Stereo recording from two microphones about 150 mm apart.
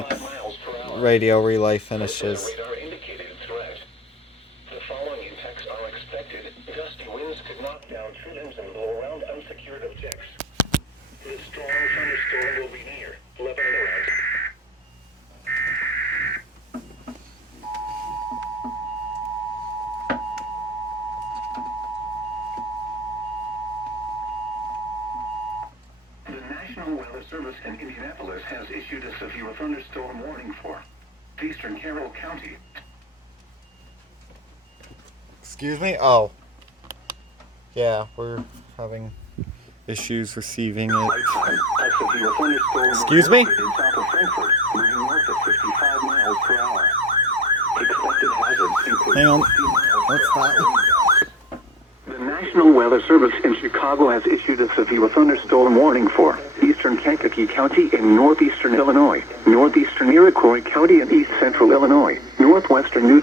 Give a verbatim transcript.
radio relay finishes. Service in Indianapolis has issued a severe thunderstorm warning for eastern Carroll County. Excuse me? Oh. Yeah, we're having issues receiving it. Excuse me? South of Frankfurt, moving north at fifty-five miles per hour. Expected hazards include Hang on. What's that? The National Weather Service in Chicago has issued a severe thunderstorm warning for eastern Kankakee County in northeastern Illinois, northeastern Iroquois County in east central Illinois, northwestern New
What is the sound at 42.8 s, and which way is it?
Emergency vehicle, 50° right (ahead or behind).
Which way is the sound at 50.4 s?
10° right (ahead or behind).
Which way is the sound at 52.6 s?
15° right (ahead or behind).